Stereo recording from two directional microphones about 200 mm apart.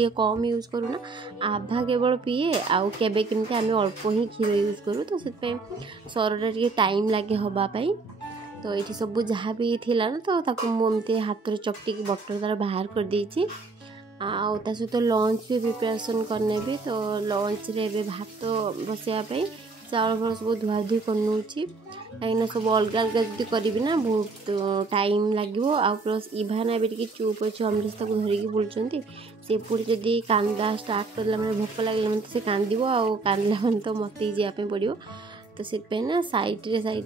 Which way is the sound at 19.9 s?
20° right (ahead or behind).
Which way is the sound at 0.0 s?
25° right (ahead or behind).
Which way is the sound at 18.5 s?
30° right (ahead or behind).